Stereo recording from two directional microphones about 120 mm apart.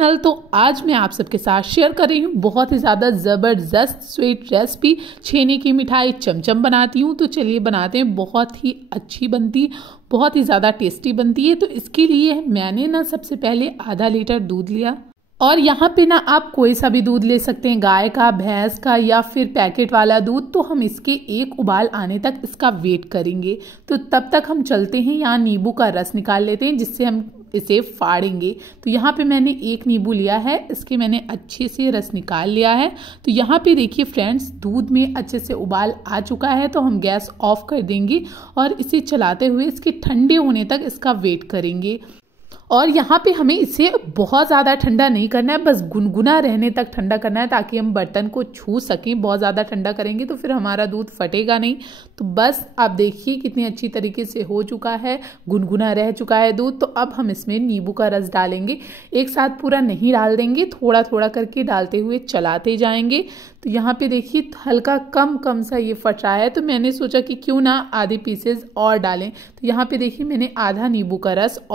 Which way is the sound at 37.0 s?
30° right (ahead or behind).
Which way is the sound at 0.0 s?
50° right (ahead or behind).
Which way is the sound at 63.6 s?
25° right (ahead or behind).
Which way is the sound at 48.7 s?
35° right (ahead or behind).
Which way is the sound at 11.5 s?
45° right (ahead or behind).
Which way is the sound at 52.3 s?
30° right (ahead or behind).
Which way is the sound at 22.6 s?
45° right (ahead or behind).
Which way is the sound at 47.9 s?
25° right (ahead or behind).